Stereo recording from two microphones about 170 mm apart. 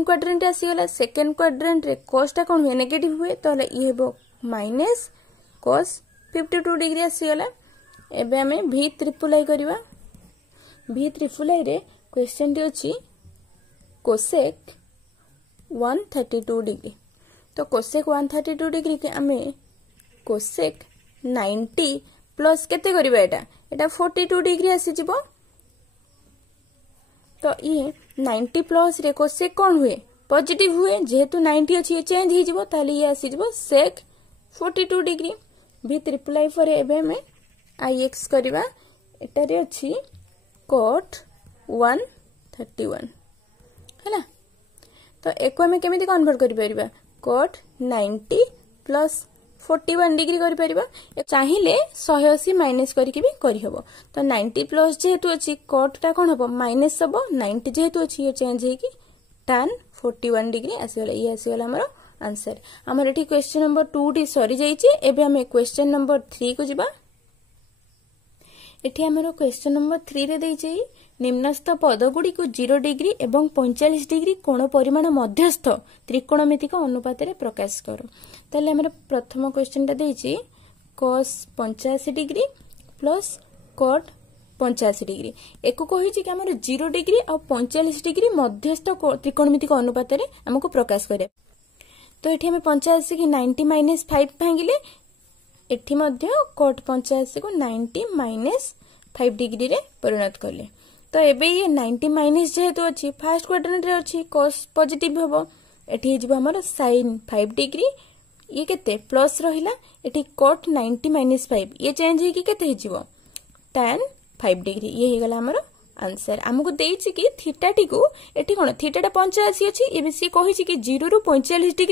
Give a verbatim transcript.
Quadrant आसीगला second quadrant रे cosटा कौन हुए नेगेटिव हुए तो ये हेबो minus cos fifty two degree आसीगला। एबे हमें v ट्रिपल आई करबा v ट्रिपल आई रे क्वेश्चन टी अछि cosec one thirty two degree तो cosec one thirty two degree के हमें कोसेक नाइंटी प्लस केते करबा एटा एटा फोर्टी टू डिग्री आसी जिवो तो ये नाइंटी प्लस रे कोसेक कौन हुए पॉजिटिव हुए जेहेतु नाइंटी अछि ये चेंज ही जिवो ताली ये आसी जिवो सेक forty two degree v triple I पर एबे हमें ix करबा एटा रे अछि cot वन थर्टी वन हैला तो एको हमें केमिति कन्वर्ट करि परिबा cot ninety plus forty one degree करि परिबा चाहिले वन अस्सी माइनस करके भी करि हबो तो नाइंटी प्लस जेहेतु अछि cot ता कोन हबो माइनस हबो नाइंटी जेहेतु अछि ये चेंज हे कि tan फोर्टी वन डिग्री आसीगला ये आसीगला हमरो आंसर। हमर एठी क्वेश्चन नंबर टू डी सरी जाईची एबे हमें क्वेश्चन नंबर थ्री को जिबा। एठी हमरो क्वेश्चन नंबर थ्री रे देई छै निम्नस्थ पदगुडी को जीरो डिग्री एवं पैंतालीस डिग्री कोण परिमाण मध्यस्थ त्रिकोणमितिक अनुपात रे प्रकाश करो तले हमर प्रथम क्वेश्चन ता देई छै cos पचासी डिग्री प्लस cot पचासी डिग्री एको कहि छै कि हमर जीरो डिग्री और पैंतालीस डिग्री मध्यस्थ त्रिकोणमितिक अनुपात रे हमको प्रकाश करे तो एठी हमें पचासी की नाइंटी माइनस फाइव भांगिले एठी मध्य cot पचासी को नाइंटी माइनस फाइव डिग्री रे परिणत करले तो एबे ये नाइंटी माइनस जेहेतु अछि फर्स्ट क्वाड्रेंट रे अछि cos पॉजिटिव हबो एठी जिवो हमर sin फाइव डिग्री ये केते प्लस रहिला एठी cot नाइंटी माइनस फाइव ये चेंज हे कि केते हे जिवो tan फाइव डिग्री ये हे गला हमर आंसर। हमको देइछि कि थीटा टी को एठी कोन थीटा टा पचासी अछि ए बेसी कहि छि कि जीरो रु पैंतालीस डिग्री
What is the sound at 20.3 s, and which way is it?
A woman's voice, 20° left (ahead or behind).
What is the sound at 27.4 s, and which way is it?
A woman's voice, 25° left (ahead or behind).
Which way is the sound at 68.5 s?
40° left (ahead or behind).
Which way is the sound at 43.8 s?
25° left (ahead or behind).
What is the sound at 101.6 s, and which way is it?
A woman's voice, 35° left (ahead or behind).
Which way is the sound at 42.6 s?
20° left (ahead or behind).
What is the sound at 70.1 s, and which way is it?
A woman's voice, 45° left (ahead or behind).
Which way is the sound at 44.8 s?
25° left (ahead or behind).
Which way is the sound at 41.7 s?
20° left (ahead or behind).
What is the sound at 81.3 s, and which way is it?
A woman's voice, 35° left (ahead or behind).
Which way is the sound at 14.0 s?
30° left (ahead or behind).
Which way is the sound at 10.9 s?
30° left (ahead or behind).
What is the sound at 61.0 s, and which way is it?
Speech, 25° left (ahead or behind).